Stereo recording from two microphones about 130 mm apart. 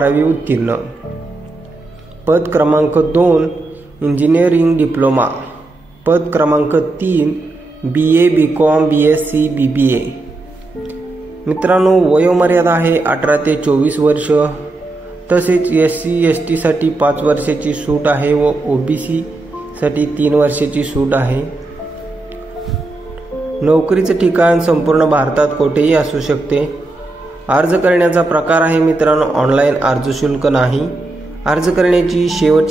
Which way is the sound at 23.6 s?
10° right (ahead or behind).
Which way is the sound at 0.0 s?
15° right (ahead or behind).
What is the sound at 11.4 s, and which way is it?
A man's voice, 10° right (ahead or behind).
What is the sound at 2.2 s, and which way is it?
A man's voice, 15° right (ahead or behind).